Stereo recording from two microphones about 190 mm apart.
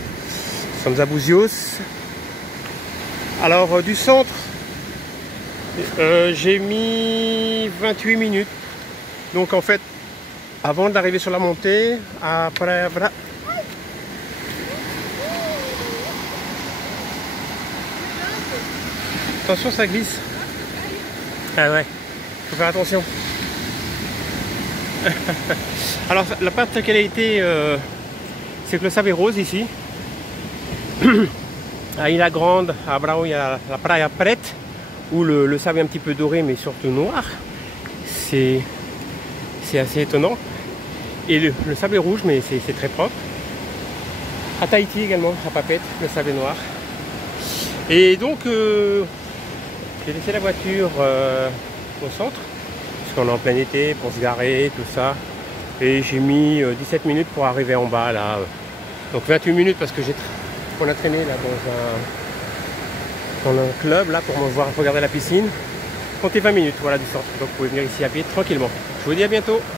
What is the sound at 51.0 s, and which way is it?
Speech, 5° right (ahead or behind).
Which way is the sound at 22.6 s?
15° left (ahead or behind).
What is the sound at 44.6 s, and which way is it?
Speech, 15° left (ahead or behind).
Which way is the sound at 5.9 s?
5° left (ahead or behind).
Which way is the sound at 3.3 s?
15° left (ahead or behind).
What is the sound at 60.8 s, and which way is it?
Speech, 20° left (ahead or behind).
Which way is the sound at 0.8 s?
15° left (ahead or behind).